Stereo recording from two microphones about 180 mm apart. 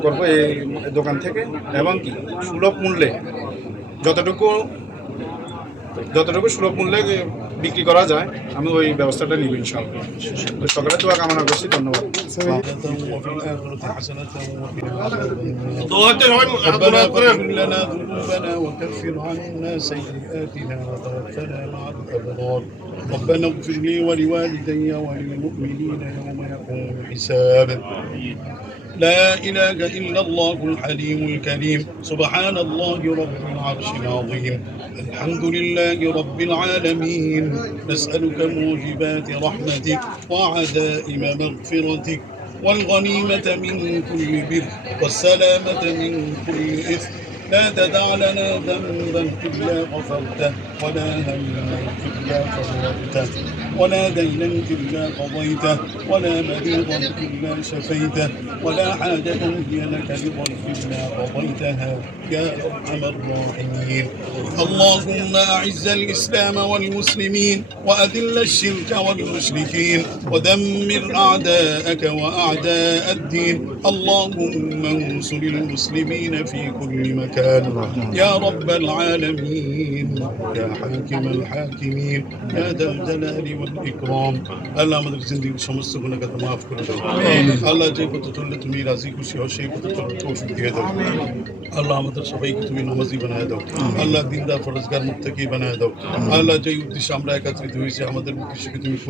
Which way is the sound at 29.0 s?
5° left (ahead or behind).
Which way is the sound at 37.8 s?
10° right (ahead or behind).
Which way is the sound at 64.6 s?
30° right (ahead or behind).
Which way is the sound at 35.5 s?
Centre (ahead or behind).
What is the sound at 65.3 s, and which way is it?
Speech, 20° right (ahead or behind).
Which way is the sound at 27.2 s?
10° right (ahead or behind).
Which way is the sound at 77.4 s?
5° right (ahead or behind).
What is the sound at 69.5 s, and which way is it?
Speech, 5° right (ahead or behind).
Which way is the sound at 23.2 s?
Centre (ahead or behind).